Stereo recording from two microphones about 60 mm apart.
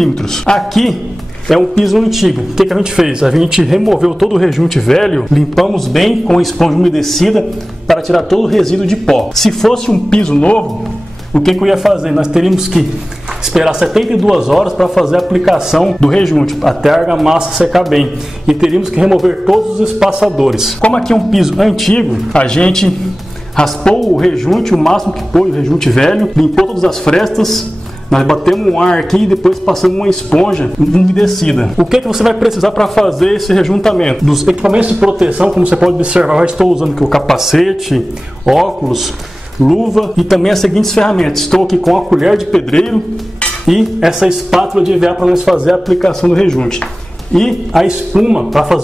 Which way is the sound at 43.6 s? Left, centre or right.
Centre.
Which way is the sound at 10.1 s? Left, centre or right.
Centre.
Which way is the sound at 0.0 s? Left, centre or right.
Centre.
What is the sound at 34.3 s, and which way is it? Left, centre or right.
A man's voice, centre.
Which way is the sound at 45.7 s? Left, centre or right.
Centre.